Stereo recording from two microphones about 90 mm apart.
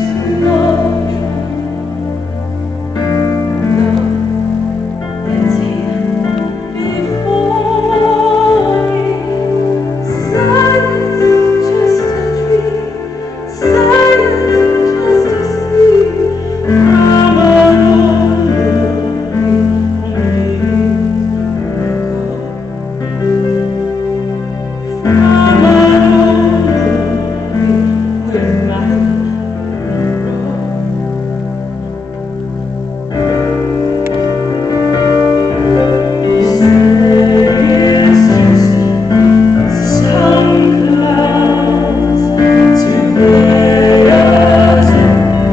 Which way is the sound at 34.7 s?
45° left (ahead or behind).